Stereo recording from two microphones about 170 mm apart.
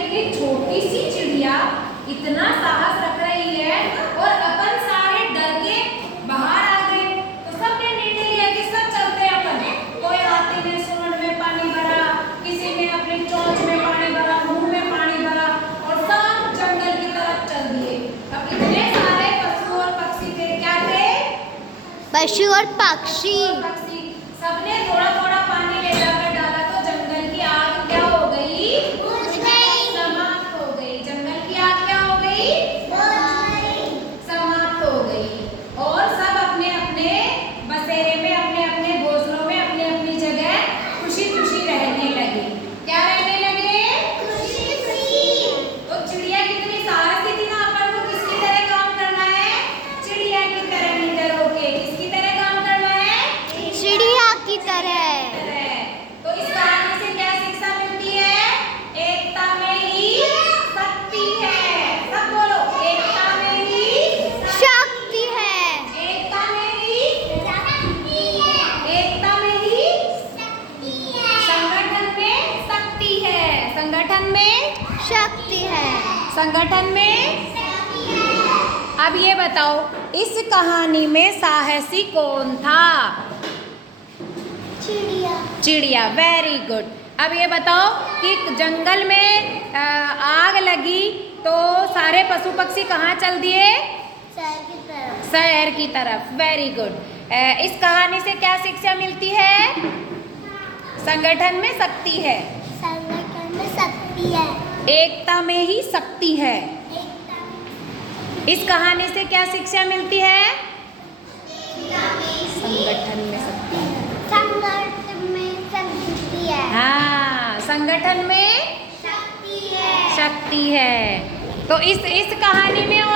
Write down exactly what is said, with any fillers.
छोटी सी चिड़िया इतना साहस रख रही है और अपन सारे डर के बाहर आ गए। तो सबने निर्णय लिया कि सब चलते हैं अपन। कोई हाथी ने सूंड में पानी भरा, किसी ने अपने चोंच में पानी भरा, मुंह में पानी भरा और सब जंगल की तरफ चल दिए। अब इतने सारे पशु और पक्षी थे। क्या थे? पशु और पक्षी। सबने थोड़ा थोड़ा पानी ले जाकर डाला तो जंगल की आग क्या हो गई? बुझ गई, समाप्त हो गई। जंगल की आग क्या हो गई? बुझ गई, समाप्त हो गई। और सब अपने अपने बसेरे में, अपने अपने घोंसलों में, अपनी अपनी जगह खुशी खुशी रहने लगे। क्या रहने लगे? खुशी खुशी। तो चिड़िया कितनी साहसी थी ना। अपन को किसकी तरह काम करना है? चिड़िया की तरह निडर होके। किसकी तरह काम करना है? चिड़िया की तरह। तो इस कहानी से क्या शिक्षा मिलती है? एकता में ही शक्ति है। सब बोलो, एकता में ही शक्ति है। एकता में ही शक्ति है। एकता में ही शक्ति है। संगठन में शक्ति है। संगठन में शक्ति है। संगठन में शक्ति है। अब ये बताओ, इस कहानी में साहसी कौन था? चिड़िया। चिड़िया, वेरी गुड। अब ये बताओ कि जंगल में आग लगी तो सारे पशु पक्षी कहाँ चल दिए? शहर की तरफ। शहर की तरफ, वेरी गुड। इस कहानी से क्या शिक्षा मिलती है? संगठन में शक्ति है। संगठन में शक्ति है। एकता में ही शक्ति है। इस कहानी से क्या शिक्षा मिलती है? संगठन में शक्ति है। संगठन में शक्ति है। हाँ, संगठन में शक्ति है। शक्ति है। तो इस इस कहानी में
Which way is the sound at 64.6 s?
5° left (ahead or behind).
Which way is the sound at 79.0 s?
10° right (ahead or behind).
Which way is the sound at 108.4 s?
10° left (ahead or behind).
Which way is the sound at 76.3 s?
20° right (ahead or behind).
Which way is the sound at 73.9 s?
25° right (ahead or behind).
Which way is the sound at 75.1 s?
10° left (ahead or behind).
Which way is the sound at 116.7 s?
10° left (ahead or behind).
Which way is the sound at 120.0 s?
15° left (ahead or behind).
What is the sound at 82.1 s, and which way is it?
Speech, 10° left (ahead or behind).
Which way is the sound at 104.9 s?
10° left (ahead or behind).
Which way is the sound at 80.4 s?
20° left (ahead or behind).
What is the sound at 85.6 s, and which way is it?
A woman's voice, 10° left (ahead or behind).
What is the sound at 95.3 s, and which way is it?
A woman's voice, 10° left (ahead or behind).